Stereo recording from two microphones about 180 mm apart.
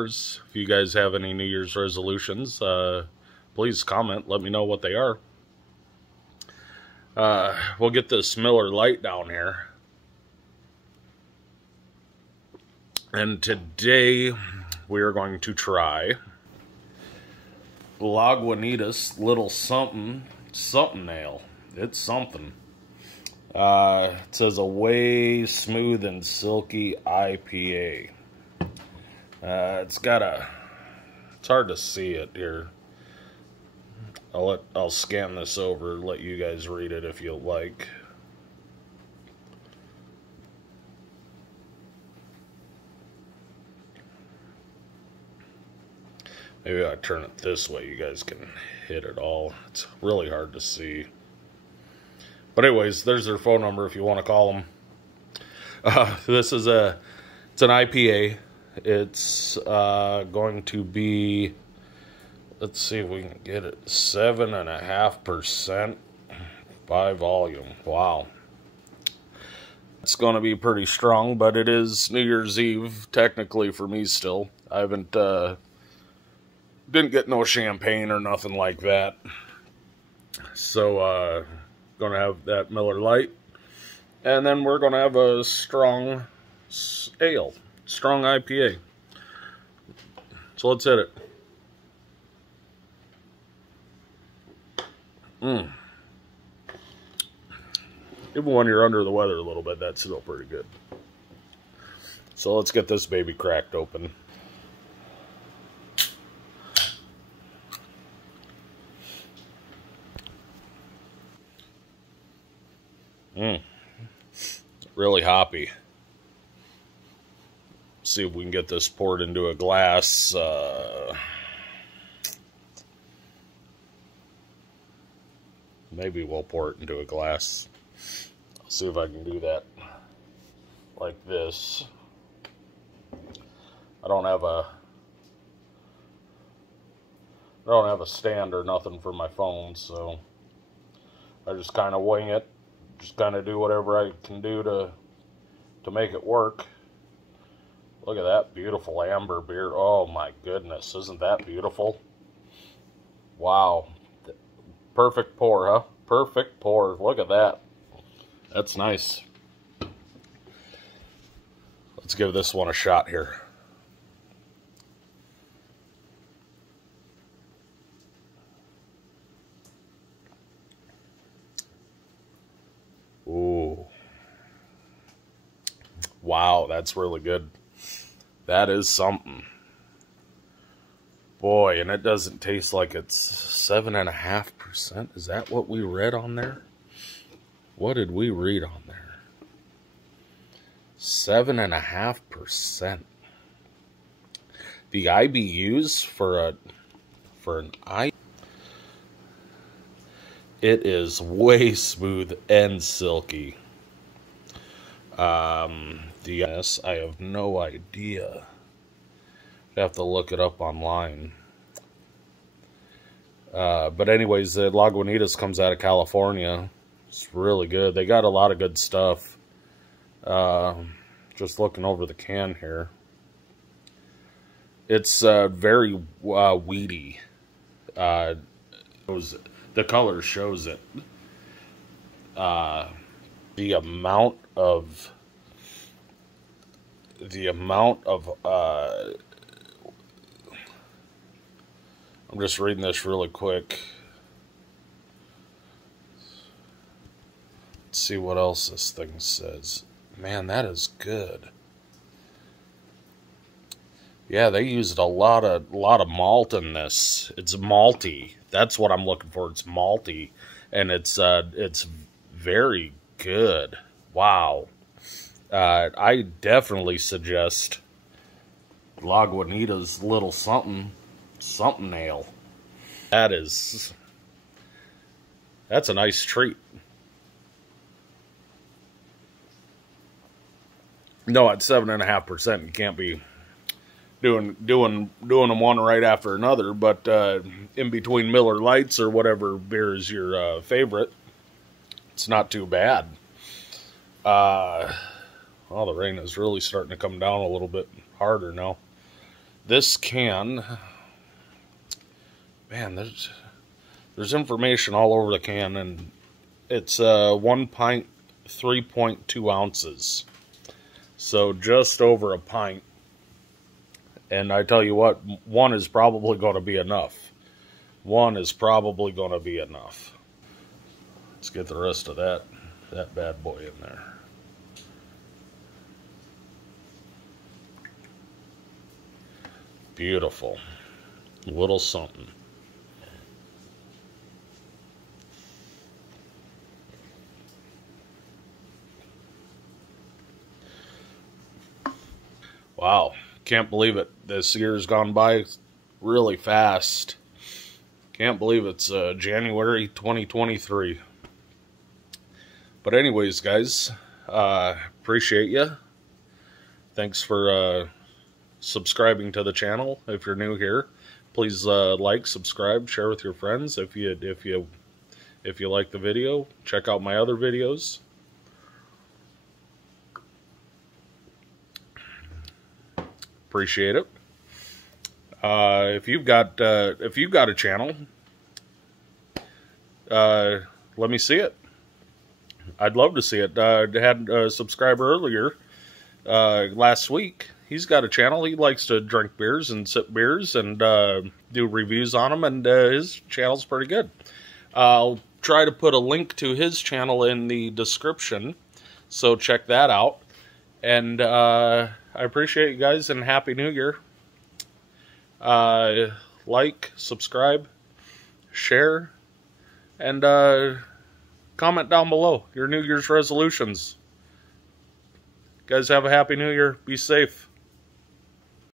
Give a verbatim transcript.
If you guys have any New Year's resolutions, uh, please comment. Let me know what they are. Uh, we'll get this Miller Lite down here. And today we are going to try Lagunitas Little Something Something Ale. It's something. Uh, it says a way smooth and silky I P A. Uh, it's got a, it's hard to see it here. I'll let, I'll scan this over, let you guys read it if you like. Maybe I turn it this way, you guys can hit it all. It's really hard to see. But anyways, there's their phone number if you want to call them. Uh, this is a, it's an I P A. It's uh, going to be, let's see if we can get it, seven and a half percent by volume. Wow. It's going to be pretty strong, but it is New Year's Eve, technically for me still. I haven't, uh, didn't get no champagne or nothing like that. So, uh, gonna have that Miller Lite. And then we're gonna have a strong ale. Strong I P A. So let's hit it. Mm. Even when you're under the weather a little bit, that's still pretty good. So let's get this baby cracked open. Mm. Really hoppy. See if we can get this poured into a glass. Uh, maybe we'll pour it into a glass. I'll see if I can do that like this. I don't have a I don't have a stand or nothing for my phone, so I just kind of wing it. Just kind of do whatever I can do to to make it work. Look at that beautiful amber beer. Oh my goodness, isn't that beautiful? Wow. Perfect pour, huh? Perfect pour. Look at that. That's nice. Let's give this one a shot here. Ooh. Wow, that's really good. That is something. Boy, and it doesn't taste like it's seven and a half percent. Is that what we read on there? What did we read on there? Seven and a half percent. The I B Us for a for an I. It is way smooth and silky. Um, the yes, I have no idea. I have to look it up online. Uh, but anyways, the Lagunitas comes out of California. It's really good. They got a lot of good stuff. Uh, just looking over the can here. It's uh, very uh, weedy. Uh, the color shows it. Uh, the amount of the amount of uh, I'm just reading this really quick. Let's see what else this thing says. Man, that is good. Yeah, they used a lot of lot of malt in this. It's malty. That's what I'm looking for. It's malty, and it's uh, it's very good. Wow. Uh, I definitely suggest Lagunitas Little Something Something Ale. That is that's a nice treat. No, at seven and a half percent, you can't be doing doing doing them one right after another. But uh, in between Miller Lights or whatever beer is your uh, favorite, it's not too bad. Uh, well, the rain is really starting to come down a little bit harder now. This can, man, there's there's information all over the can, and it's uh, one pint, three point two ounces. So just over a pint. And I tell you what, one is probably going to be enough. One is probably going to be enough. Let's get the rest of that, that bad boy in there. Beautiful. Little something. Wow, can't believe it. This year's gone by really fast. Can't believe it's uh, January twenty twenty-three. But anyways, guys, uh, appreciate you. Thanks for uh, subscribing to the channel. If you're new here, please uh, like, subscribe, share with your friends. If you if you if you like the video, check out my other videos. Appreciate it. Uh, if you've got uh, if you've got a channel, uh, let me see it. I'd love to see it. Uh, I had a subscriber earlier uh, last week. He's got a channel. He likes to drink beers and sip beers and uh, do reviews on them, and uh, his channel's pretty good. I'll try to put a link to his channel in the description, so check that out. And uh, I appreciate you guys, and Happy New Year. Uh, like, subscribe, share, and uh, comment down below your New Year's resolutions. You guys have a Happy New Year. Be safe.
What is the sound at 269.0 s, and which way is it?
Speech, 15° left (ahead or behind).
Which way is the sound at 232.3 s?
5° left (ahead or behind).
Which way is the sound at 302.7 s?
Centre (ahead or behind).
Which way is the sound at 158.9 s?
10° left (ahead or behind).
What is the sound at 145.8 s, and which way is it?
Speech, 25° left (ahead or behind).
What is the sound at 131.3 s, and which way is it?
Speech, 25° left (ahead or behind).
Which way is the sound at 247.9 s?
Centre (ahead or behind).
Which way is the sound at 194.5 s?
20° left (ahead or behind).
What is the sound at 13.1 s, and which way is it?
Speech, 10° left (ahead or behind).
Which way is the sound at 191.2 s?
20° left (ahead or behind).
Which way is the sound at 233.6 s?
Centre (ahead or behind).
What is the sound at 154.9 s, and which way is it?
Speech, 5° right (ahead or behind).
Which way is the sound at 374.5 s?
10° left (ahead or behind).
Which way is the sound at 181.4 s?
10° left (ahead or behind).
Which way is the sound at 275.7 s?
10° left (ahead or behind).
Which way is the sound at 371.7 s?
5° left (ahead or behind).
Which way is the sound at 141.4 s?
25° left (ahead or behind).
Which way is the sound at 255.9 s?
Centre (ahead or behind).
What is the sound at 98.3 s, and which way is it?
Speech, 25° left (ahead or behind).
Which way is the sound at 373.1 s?
5° left (ahead or behind).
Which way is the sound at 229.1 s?
10° left (ahead or behind).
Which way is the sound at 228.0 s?
5° left (ahead or behind).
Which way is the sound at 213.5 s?
10° left (ahead or behind).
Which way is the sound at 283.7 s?
10° left (ahead or behind).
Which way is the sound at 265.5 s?
10° left (ahead or behind).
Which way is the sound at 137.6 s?
25° left (ahead or behind).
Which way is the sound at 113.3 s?
15° left (ahead or behind).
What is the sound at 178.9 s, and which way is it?
Speech, 10° left (ahead or behind).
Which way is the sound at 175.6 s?
10° left (ahead or behind).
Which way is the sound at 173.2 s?
15° left (ahead or behind).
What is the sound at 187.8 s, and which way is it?
Speech, 25° left (ahead or behind).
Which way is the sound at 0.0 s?
5° left (ahead or behind).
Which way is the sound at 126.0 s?
15° left (ahead or behind).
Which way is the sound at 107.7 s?
30° left (ahead or behind).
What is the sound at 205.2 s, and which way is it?
Speech, centre (ahead or behind).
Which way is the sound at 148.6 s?
5° right (ahead or behind).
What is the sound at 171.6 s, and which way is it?
Tick, 15° left (ahead or behind).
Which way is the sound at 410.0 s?
10° left (ahead or behind).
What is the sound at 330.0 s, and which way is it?
Speech, centre (ahead or behind).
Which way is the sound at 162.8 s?
Centre (ahead or behind).